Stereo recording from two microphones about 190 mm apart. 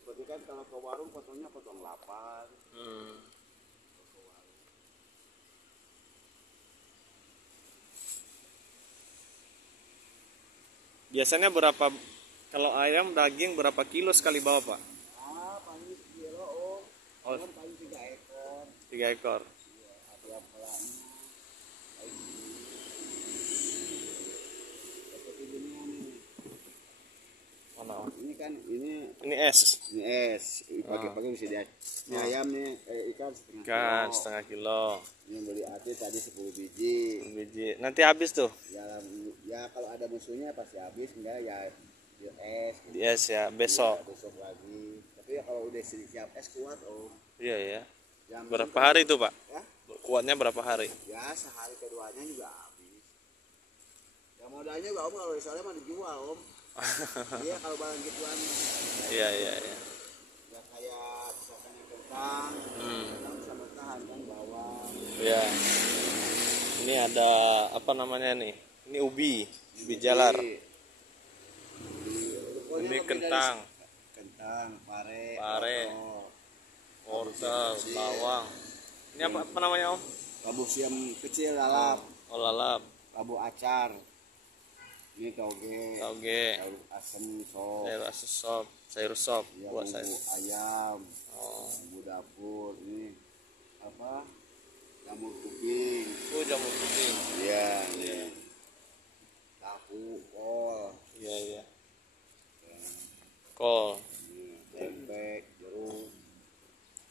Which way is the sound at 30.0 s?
70° right (ahead or behind).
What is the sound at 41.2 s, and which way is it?
Speech, 30° right (ahead or behind).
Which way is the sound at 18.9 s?
50° right (ahead or behind).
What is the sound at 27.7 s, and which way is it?
Snake, 30° right (ahead or behind).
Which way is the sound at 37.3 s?
10° right (ahead or behind).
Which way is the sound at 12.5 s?
50° right (ahead or behind).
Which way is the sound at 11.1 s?
30° right (ahead or behind).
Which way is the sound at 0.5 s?
15° right (ahead or behind).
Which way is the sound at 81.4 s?
65° right (ahead or behind).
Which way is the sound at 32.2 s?
40° right (ahead or behind).